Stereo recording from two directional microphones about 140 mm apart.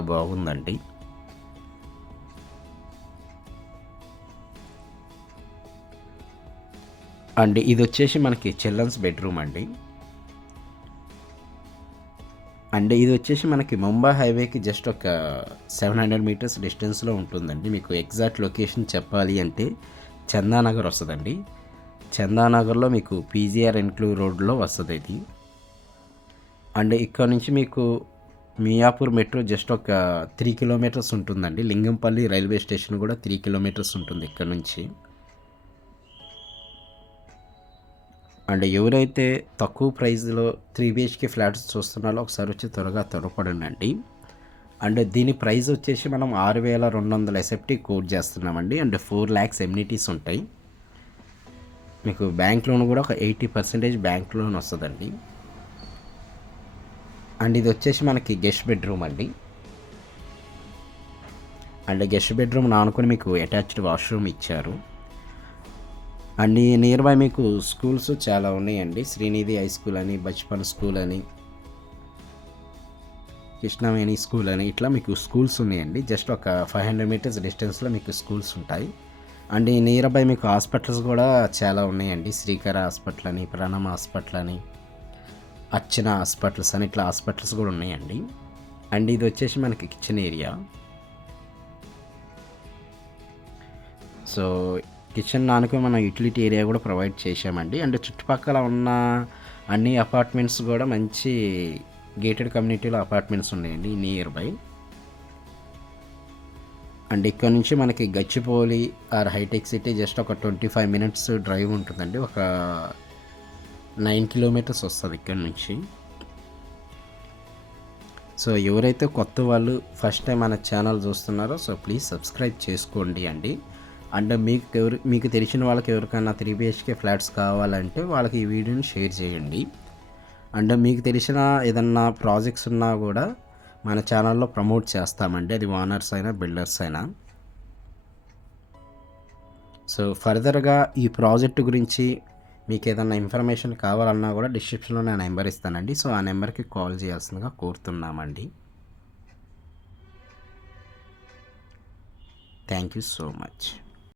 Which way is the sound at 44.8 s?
15° left (ahead or behind).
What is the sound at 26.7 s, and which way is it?
Speech, 15° left (ahead or behind).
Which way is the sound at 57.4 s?
20° left (ahead or behind).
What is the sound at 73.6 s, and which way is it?
Speech, 20° left (ahead or behind).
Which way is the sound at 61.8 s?
20° left (ahead or behind).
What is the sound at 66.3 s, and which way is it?
Speech, 20° left (ahead or behind).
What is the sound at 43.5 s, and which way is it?
Speech, 15° left (ahead or behind).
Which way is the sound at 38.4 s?
20° left (ahead or behind).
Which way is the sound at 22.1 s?
15° left (ahead or behind).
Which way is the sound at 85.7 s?
25° left (ahead or behind).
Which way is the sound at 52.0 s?
20° left (ahead or behind).